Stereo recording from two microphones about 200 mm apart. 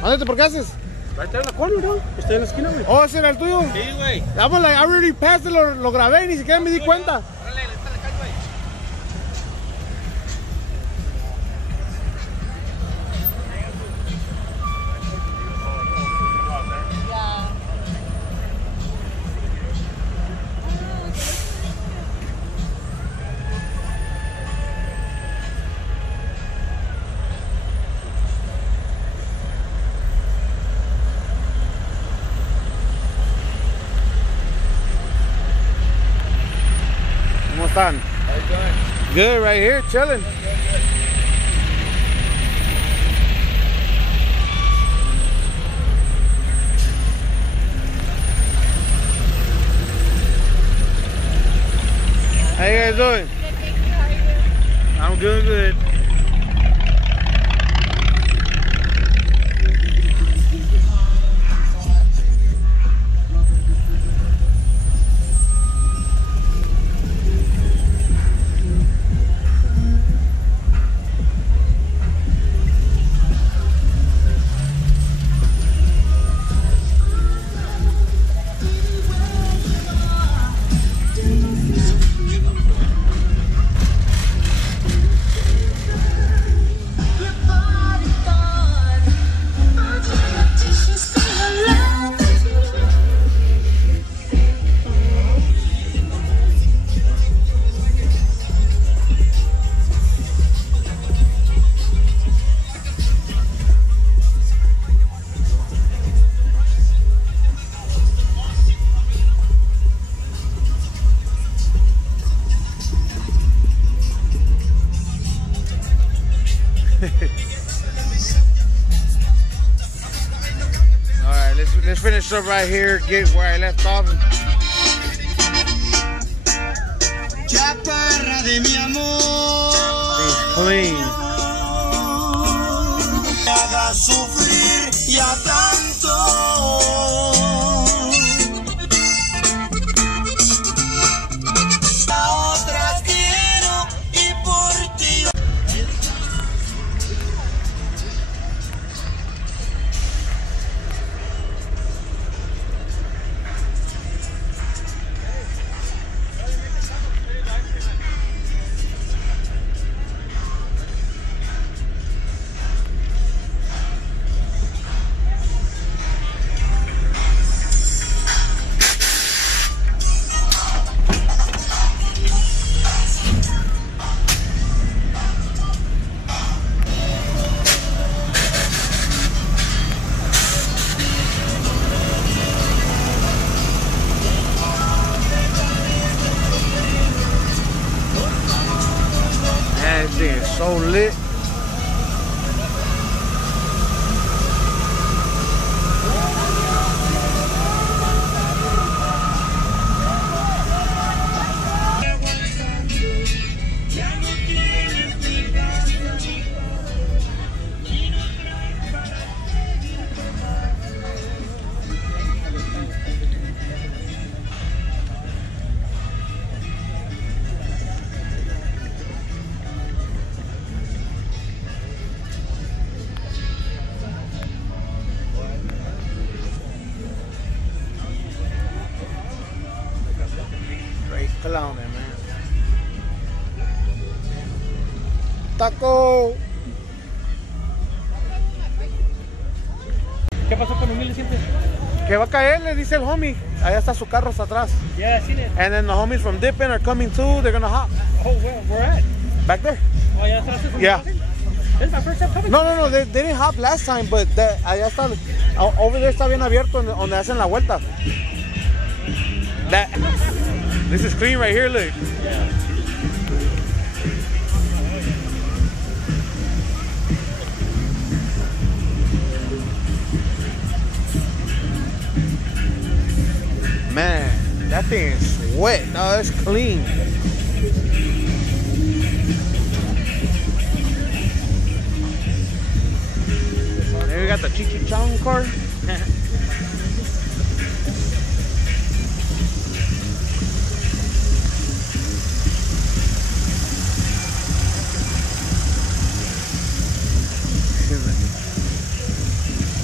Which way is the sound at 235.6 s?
30° right (ahead or behind).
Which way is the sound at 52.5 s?
5° left (ahead or behind).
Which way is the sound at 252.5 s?
20° left (ahead or behind).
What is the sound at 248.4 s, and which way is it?
Speech, 55° left (ahead or behind).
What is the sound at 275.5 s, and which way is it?
Speech, 5° left (ahead or behind).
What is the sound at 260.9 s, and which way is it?
Speech, 10° left (ahead or behind).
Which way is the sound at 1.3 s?
20° left (ahead or behind).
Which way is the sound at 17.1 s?
25° right (ahead or behind).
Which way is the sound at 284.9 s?
Centre (ahead or behind).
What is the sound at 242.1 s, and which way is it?
Speech, centre (ahead or behind).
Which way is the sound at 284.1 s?
5° right (ahead or behind).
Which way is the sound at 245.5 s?
5° right (ahead or behind).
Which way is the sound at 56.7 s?
15° left (ahead or behind).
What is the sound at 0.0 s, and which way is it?
Speech, 20° left (ahead or behind).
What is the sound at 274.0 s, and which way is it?
Speech, centre (ahead or behind).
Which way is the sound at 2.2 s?
40° left (ahead or behind).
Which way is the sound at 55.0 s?
5° right (ahead or behind).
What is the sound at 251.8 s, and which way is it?
Speech, 55° left (ahead or behind).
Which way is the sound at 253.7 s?
20° left (ahead or behind).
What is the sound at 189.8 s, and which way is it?
Vehicle, centre (ahead or behind).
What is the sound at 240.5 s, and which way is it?
Speech, 55° left (ahead or behind).